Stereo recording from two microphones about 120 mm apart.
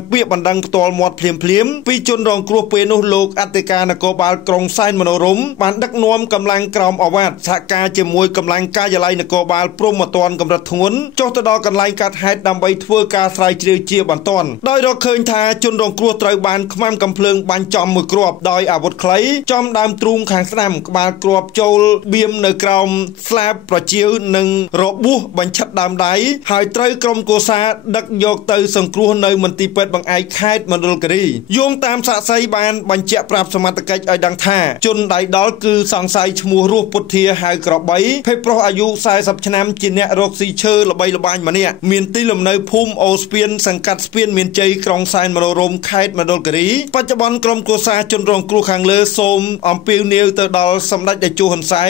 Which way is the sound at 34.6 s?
40° left (ahead or behind).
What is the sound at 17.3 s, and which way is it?
Speech, 35° left (ahead or behind).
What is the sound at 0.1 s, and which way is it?
Speech, 35° left (ahead or behind).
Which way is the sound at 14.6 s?
45° left (ahead or behind).